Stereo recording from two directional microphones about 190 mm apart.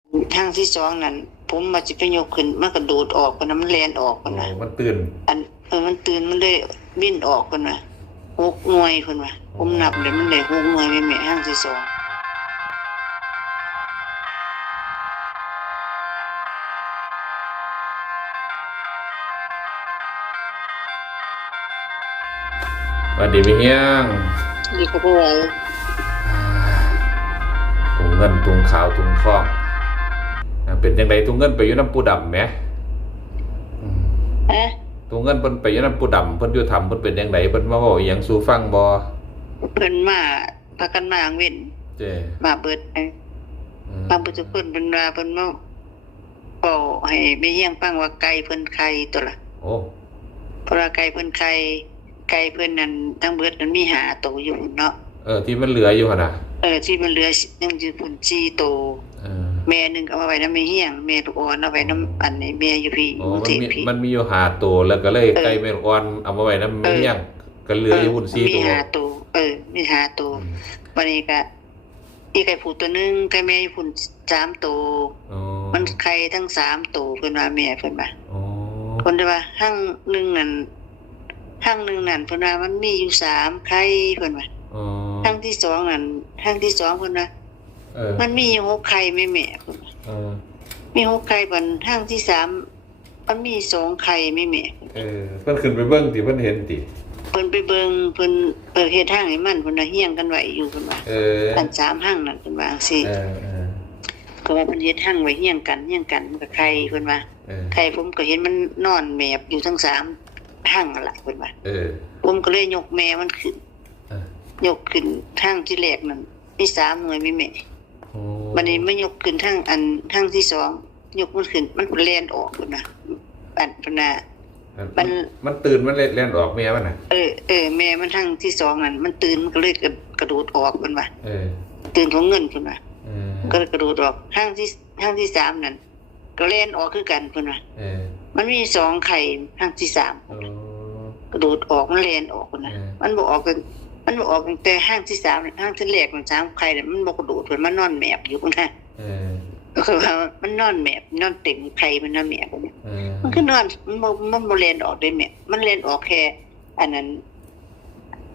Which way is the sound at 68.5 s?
50° left (ahead or behind).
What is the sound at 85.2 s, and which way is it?
A woman's voice, 50° left (ahead or behind).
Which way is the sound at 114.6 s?
50° left (ahead or behind).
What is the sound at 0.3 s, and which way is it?
A woman's voice, 50° left (ahead or behind).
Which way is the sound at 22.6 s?
5° right (ahead or behind).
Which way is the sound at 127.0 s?
50° left (ahead or behind).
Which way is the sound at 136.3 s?
50° left (ahead or behind).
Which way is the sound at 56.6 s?
50° left (ahead or behind).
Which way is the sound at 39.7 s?
50° left (ahead or behind).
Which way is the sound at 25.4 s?
5° right (ahead or behind).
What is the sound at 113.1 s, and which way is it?
Speech, 50° left (ahead or behind).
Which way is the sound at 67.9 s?
5° left (ahead or behind).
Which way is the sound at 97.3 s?
50° left (ahead or behind).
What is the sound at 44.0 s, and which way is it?
A woman's voice, 50° left (ahead or behind).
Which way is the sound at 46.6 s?
50° left (ahead or behind).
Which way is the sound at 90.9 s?
50° left (ahead or behind).